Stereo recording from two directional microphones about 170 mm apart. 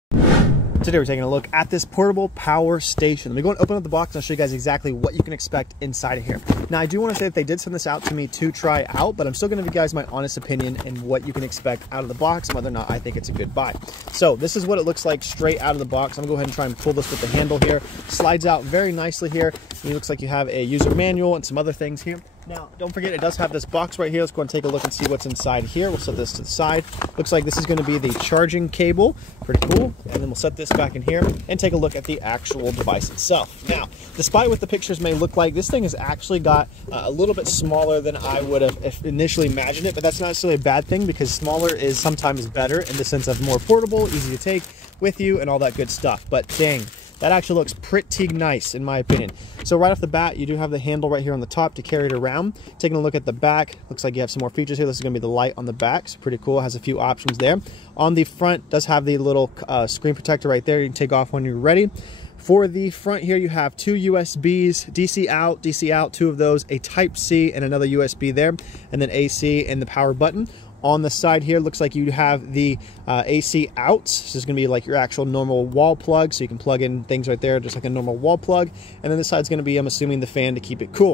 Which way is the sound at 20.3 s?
30° left (ahead or behind).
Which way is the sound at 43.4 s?
35° left (ahead or behind).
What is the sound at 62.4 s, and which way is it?
Speech, 25° left (ahead or behind).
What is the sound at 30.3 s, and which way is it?
Speech, 40° left (ahead or behind).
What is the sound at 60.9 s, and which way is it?
Speech, 40° left (ahead or behind).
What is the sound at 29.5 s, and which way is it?
Speech, 20° left (ahead or behind).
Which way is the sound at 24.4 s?
25° left (ahead or behind).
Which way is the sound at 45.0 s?
45° left (ahead or behind).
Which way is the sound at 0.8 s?
10° left (ahead or behind).